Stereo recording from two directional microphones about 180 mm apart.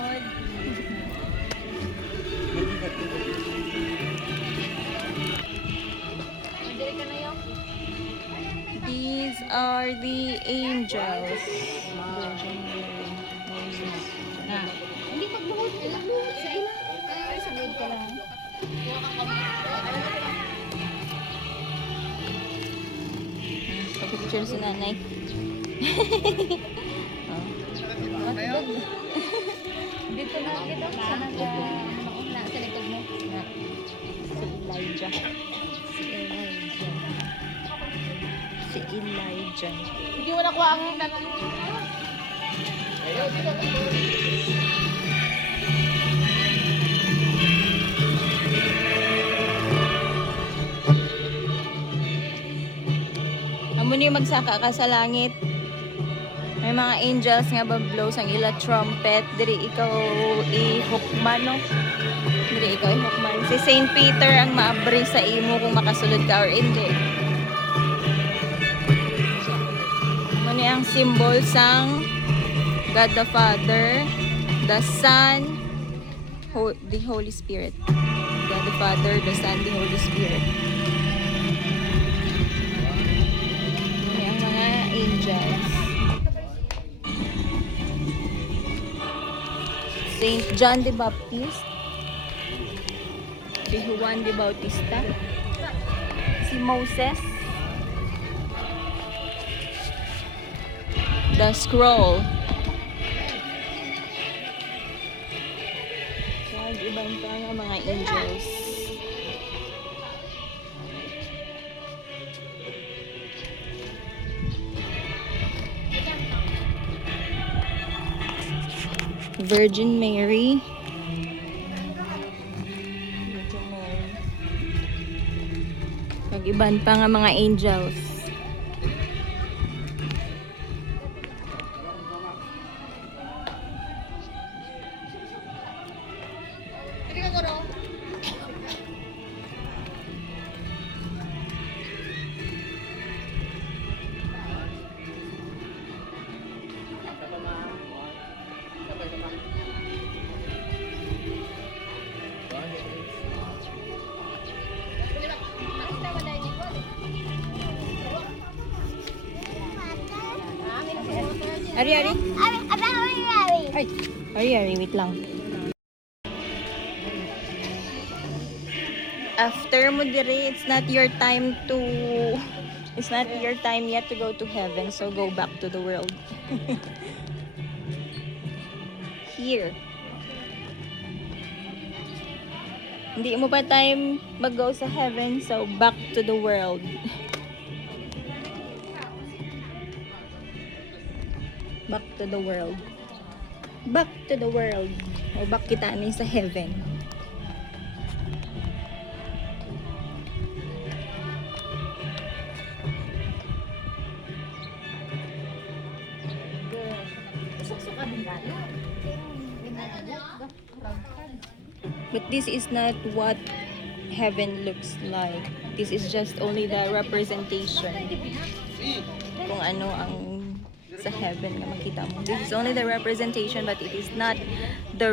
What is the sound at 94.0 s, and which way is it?
Speech, 60° left (ahead or behind).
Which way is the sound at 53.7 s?
30° left (ahead or behind).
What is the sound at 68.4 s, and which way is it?
Music, 10° left (ahead or behind).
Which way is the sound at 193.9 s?
45° left (ahead or behind).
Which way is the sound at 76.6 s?
25° left (ahead or behind).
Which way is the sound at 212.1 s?
45° left (ahead or behind).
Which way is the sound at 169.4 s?
20° left (ahead or behind).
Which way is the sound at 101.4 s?
30° left (ahead or behind).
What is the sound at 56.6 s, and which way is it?
Speech, 20° left (ahead or behind).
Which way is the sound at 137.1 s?
60° left (ahead or behind).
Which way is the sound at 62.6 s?
15° left (ahead or behind).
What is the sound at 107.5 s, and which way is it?
A woman's voice, 25° left (ahead or behind).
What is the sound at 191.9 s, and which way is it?
Speech, 45° left (ahead or behind).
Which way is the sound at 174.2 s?
20° left (ahead or behind).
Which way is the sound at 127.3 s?
35° right (ahead or behind).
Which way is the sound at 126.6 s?
50° right (ahead or behind).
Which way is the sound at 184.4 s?
25° left (ahead or behind).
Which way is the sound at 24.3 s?
30° left (ahead or behind).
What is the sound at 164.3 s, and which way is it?
Speech, 50° right (ahead or behind).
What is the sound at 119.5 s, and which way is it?
Speech, 35° right (ahead or behind).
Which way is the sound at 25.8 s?
35° left (ahead or behind).